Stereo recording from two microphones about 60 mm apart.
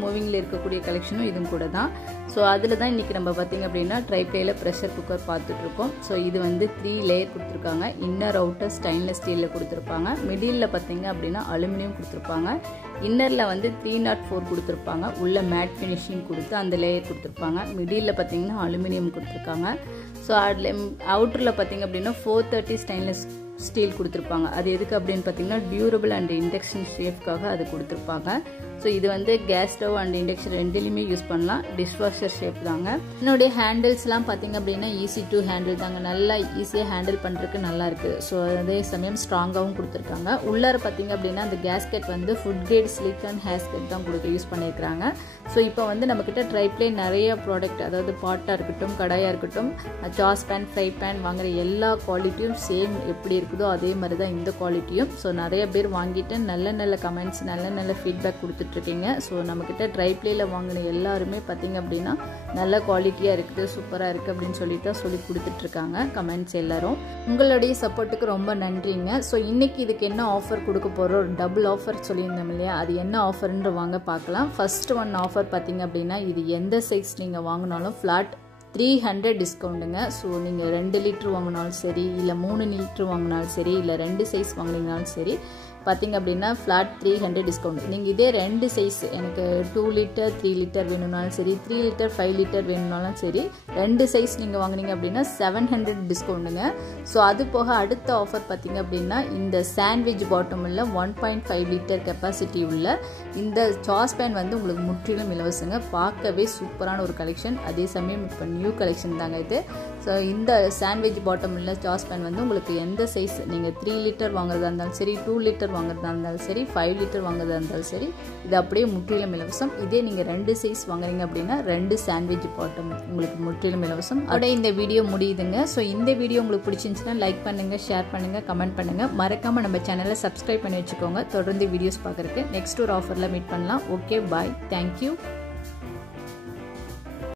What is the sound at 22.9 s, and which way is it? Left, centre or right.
A woman's voice, left.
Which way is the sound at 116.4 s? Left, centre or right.
Left.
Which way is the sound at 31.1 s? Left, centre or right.
Left.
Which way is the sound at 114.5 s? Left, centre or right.
Left.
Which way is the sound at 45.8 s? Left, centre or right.
Left.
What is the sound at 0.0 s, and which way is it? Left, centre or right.
Speech, left.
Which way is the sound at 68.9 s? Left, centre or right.
Left.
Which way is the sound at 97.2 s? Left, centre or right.
Left.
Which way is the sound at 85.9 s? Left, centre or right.
Left.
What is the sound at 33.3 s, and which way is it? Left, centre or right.
A woman's voice, left.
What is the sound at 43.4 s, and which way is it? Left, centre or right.
A woman's voice, left.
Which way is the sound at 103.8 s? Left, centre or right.
Left.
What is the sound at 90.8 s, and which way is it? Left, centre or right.
A woman's voice, left.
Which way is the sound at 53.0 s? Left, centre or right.
Left.